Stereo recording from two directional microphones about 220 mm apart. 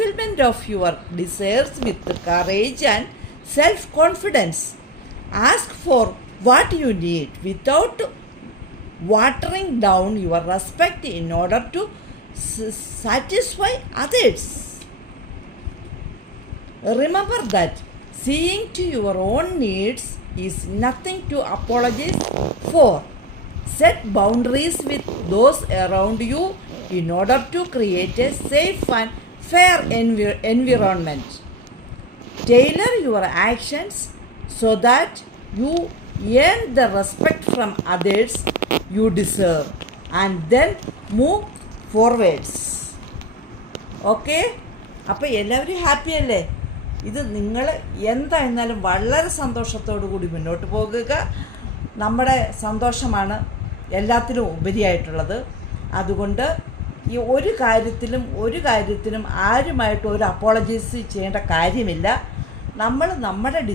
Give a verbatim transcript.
fulfillment of your desires with courage and self-confidence. Ask for what you need without watering down your respect in order to s- satisfy others. Remember that seeing to your own needs is nothing to apologize for. Set boundaries with those around you in order to create a safe and fair env- environment. Tailor your actions so that you earn the respect from others you deserve and then move forwards. Okay? അപ്പോൾ എല്ലാവരും happy അല്ലേ? ഇത് നിങ്ങൾ എന്തായിരുന്നാലും വളരെ സന്തോഷത്തോടു കൂടി മുന്നോട്ട് പോകുക. നമ്മുടെ സന്തോഷമാണ് എല്ലാത്തിനും ഉപരിയായിട്ടുള്ളത്. അതുകൊണ്ട് ഈ ഒരു കാര്യത്തിലും ഒരു കാര്യത്തിനും ആരുമായിട്ട് ഒരു അപ്പോളജൈസ് ചെയ്യേണ്ട കാര്യമില്ല. നമ്മൾ നമ്മുടെ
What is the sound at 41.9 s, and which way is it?
A woman's voice, 50° left (ahead or behind).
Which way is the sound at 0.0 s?
50° left (ahead or behind).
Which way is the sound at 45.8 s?
20° left (ahead or behind).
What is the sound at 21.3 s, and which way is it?
A woman's voice, 50° left (ahead or behind).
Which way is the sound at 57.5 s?
15° left (ahead or behind).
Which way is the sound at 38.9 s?
55° left (ahead or behind).